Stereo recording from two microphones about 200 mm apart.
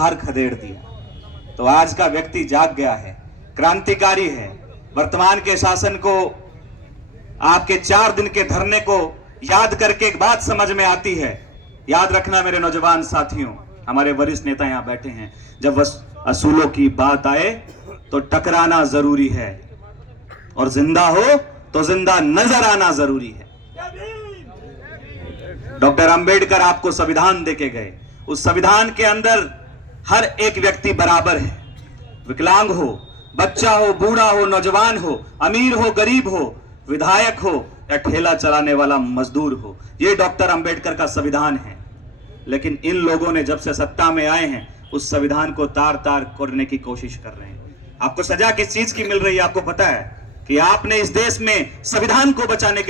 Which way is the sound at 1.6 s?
35° right (ahead or behind).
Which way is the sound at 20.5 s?
35° right (ahead or behind).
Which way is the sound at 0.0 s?
35° right (ahead or behind).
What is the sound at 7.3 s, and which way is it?
A man's voice, 35° right (ahead or behind).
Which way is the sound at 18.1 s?
35° right (ahead or behind).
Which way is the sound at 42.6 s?
30° right (ahead or behind).